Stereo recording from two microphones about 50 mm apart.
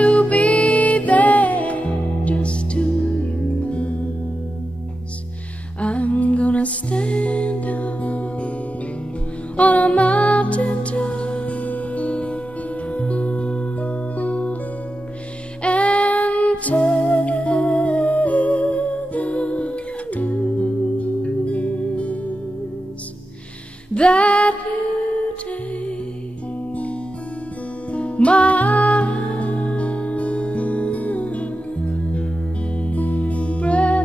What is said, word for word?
to be there just to use. I'm gonna stand up on a mountain top and tell the news that you take my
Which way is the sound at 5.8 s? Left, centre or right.
Left.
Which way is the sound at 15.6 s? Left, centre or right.
Left.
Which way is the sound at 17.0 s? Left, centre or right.
Left.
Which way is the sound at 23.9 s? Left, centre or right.
Left.